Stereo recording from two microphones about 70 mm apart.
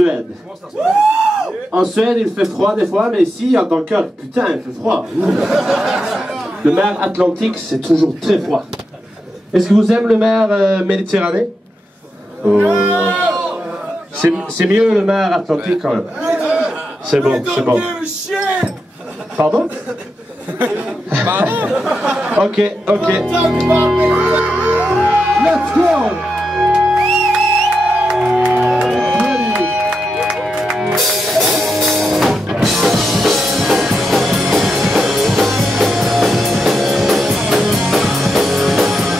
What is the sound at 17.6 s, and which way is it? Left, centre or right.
Speech, centre.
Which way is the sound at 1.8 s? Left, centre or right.
Centre.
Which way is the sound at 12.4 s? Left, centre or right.
Right.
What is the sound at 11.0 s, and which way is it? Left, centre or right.
Speech, centre.